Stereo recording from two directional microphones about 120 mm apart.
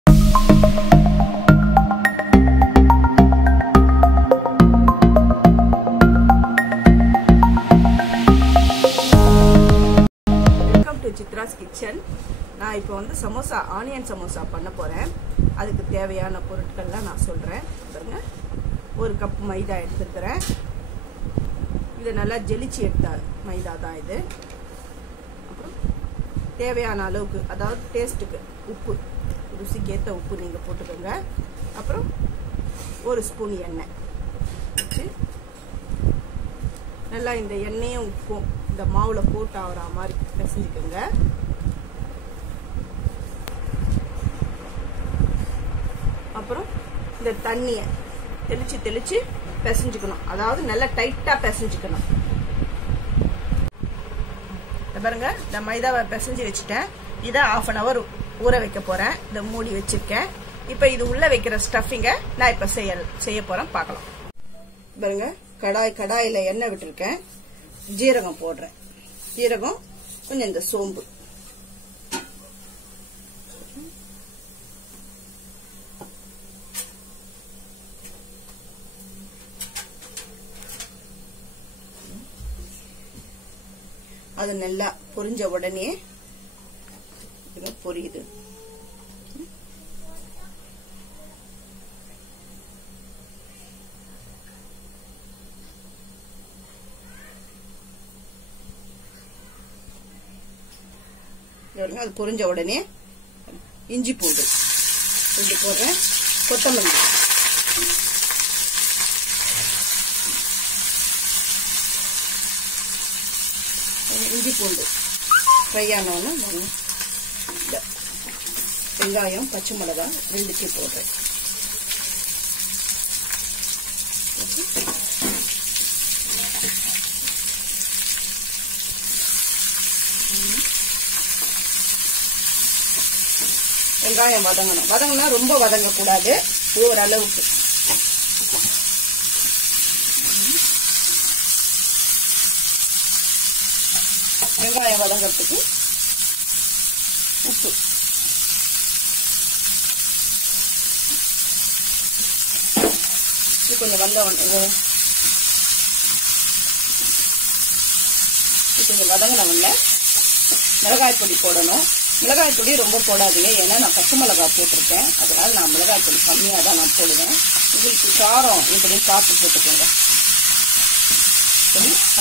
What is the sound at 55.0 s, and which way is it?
A woman's voice, 5° right (ahead or behind).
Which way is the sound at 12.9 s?
15° right (ahead or behind).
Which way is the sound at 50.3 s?
10° left (ahead or behind).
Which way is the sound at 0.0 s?
Centre (ahead or behind).